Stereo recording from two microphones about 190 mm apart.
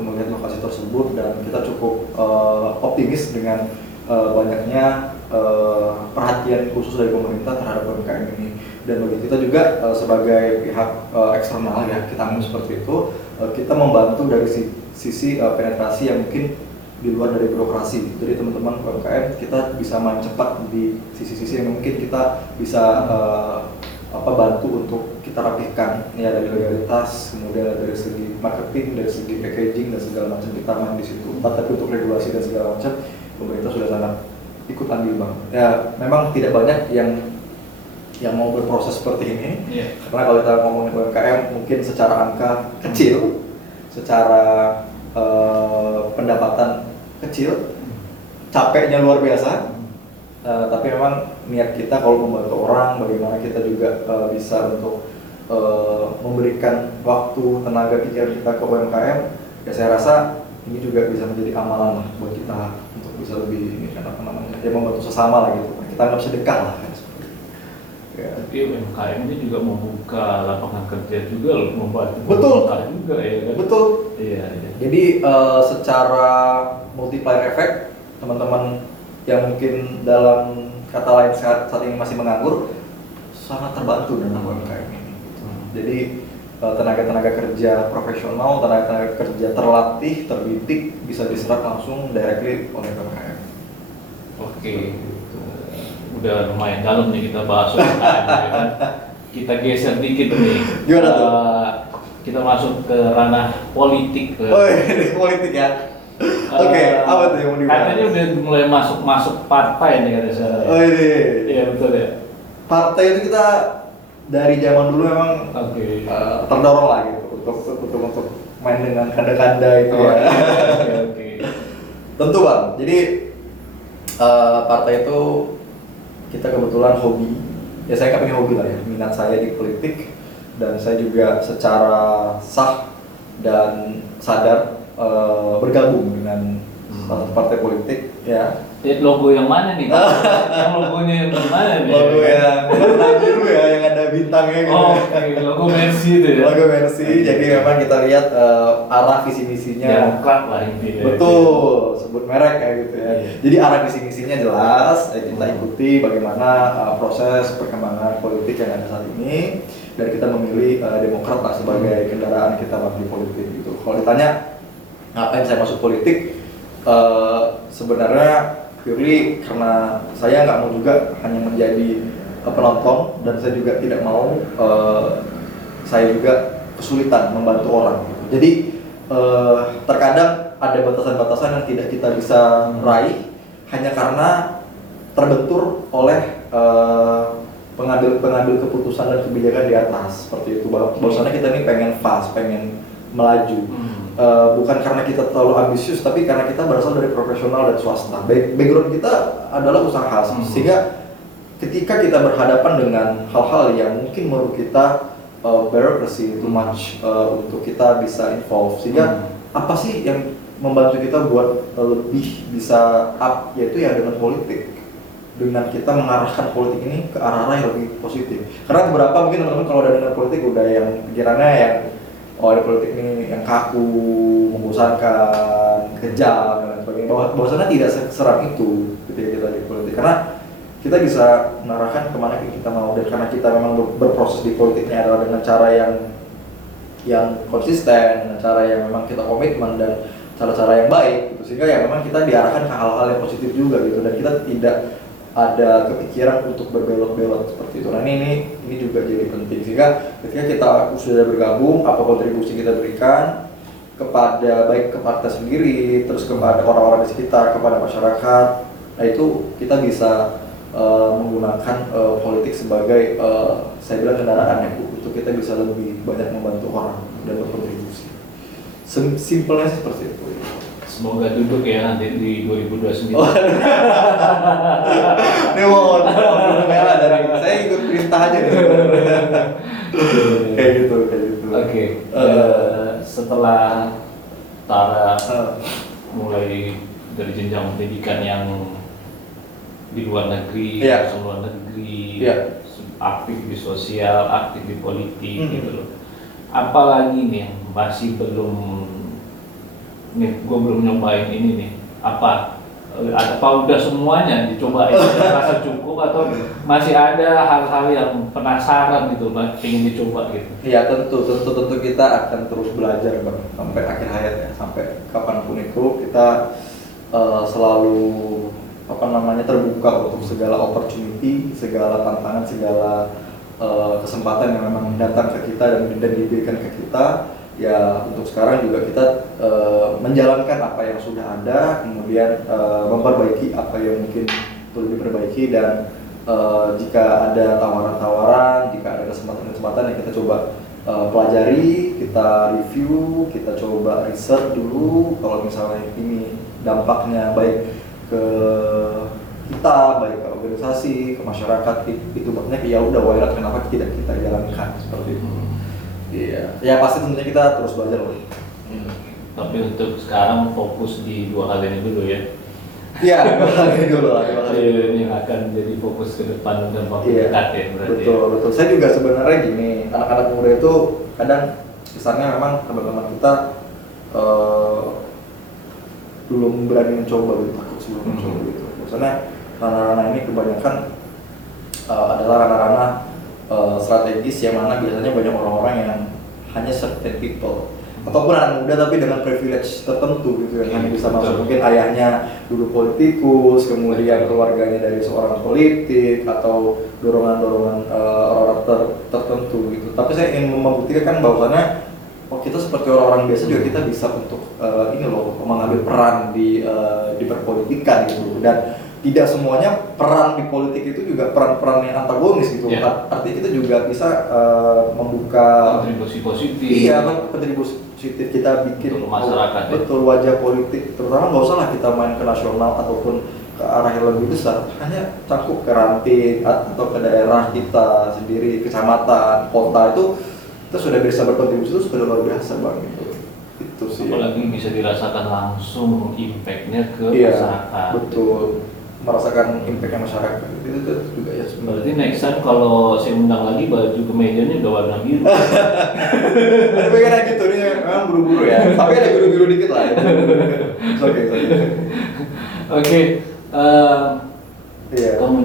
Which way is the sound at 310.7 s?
10° left (ahead or behind).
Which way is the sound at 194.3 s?
25° left (ahead or behind).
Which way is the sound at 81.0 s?
10° left (ahead or behind).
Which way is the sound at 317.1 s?
30° left (ahead or behind).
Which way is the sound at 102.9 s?
15° left (ahead or behind).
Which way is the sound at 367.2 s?
15° left (ahead or behind).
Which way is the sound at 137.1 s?
25° left (ahead or behind).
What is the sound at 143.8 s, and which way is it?
A man's voice, 10° left (ahead or behind).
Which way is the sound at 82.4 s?
30° left (ahead or behind).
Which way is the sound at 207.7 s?
20° left (ahead or behind).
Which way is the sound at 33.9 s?
20° left (ahead or behind).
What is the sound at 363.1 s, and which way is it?
Speech, 10° left (ahead or behind).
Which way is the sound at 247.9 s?
10° left (ahead or behind).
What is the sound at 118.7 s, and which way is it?
A man's voice, 15° left (ahead or behind).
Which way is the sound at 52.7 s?
20° left (ahead or behind).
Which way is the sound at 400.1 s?
10° left (ahead or behind).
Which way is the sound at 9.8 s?
20° left (ahead or behind).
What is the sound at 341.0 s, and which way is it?
A man's voice, 20° left (ahead or behind).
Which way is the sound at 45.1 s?
30° left (ahead or behind).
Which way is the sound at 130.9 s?
10° left (ahead or behind).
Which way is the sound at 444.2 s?
10° left (ahead or behind).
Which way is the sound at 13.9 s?
25° left (ahead or behind).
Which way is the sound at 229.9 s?
10° left (ahead or behind).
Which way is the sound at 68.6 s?
5° left (ahead or behind).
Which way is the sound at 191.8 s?
15° left (ahead or behind).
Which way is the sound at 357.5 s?
20° left (ahead or behind).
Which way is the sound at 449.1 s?
25° left (ahead or behind).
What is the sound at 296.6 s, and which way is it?
A man's voice, 30° left (ahead or behind).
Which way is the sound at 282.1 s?
10° left (ahead or behind).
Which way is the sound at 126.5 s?
25° left (ahead or behind).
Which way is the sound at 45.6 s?
30° left (ahead or behind).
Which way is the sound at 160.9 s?
20° left (ahead or behind).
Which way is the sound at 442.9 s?
10° left (ahead or behind).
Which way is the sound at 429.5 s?
30° left (ahead or behind).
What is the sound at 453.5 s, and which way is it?
A man's voice, 15° left (ahead or behind).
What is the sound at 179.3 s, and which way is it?
A man's voice, 15° left (ahead or behind).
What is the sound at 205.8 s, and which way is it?
Speech, 20° left (ahead or behind).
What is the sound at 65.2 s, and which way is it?
A man's voice, 15° left (ahead or behind).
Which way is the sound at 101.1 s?
20° left (ahead or behind).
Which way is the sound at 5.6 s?
25° left (ahead or behind).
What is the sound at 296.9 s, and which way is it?
Speech, 20° left (ahead or behind).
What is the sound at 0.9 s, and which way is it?
Speech, 25° left (ahead or behind).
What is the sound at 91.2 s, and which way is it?
A man's voice, 15° left (ahead or behind).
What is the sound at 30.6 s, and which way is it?
A man's voice, 25° left (ahead or behind).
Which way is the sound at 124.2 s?
10° left (ahead or behind).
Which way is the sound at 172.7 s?
40° left (ahead or behind).